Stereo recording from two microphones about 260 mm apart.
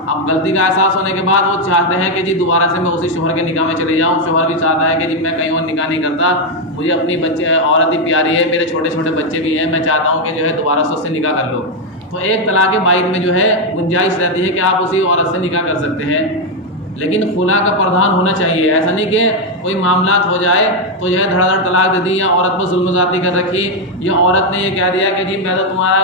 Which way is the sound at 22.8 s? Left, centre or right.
Left.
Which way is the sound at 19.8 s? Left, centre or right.
Left.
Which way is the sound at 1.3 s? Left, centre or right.
Left.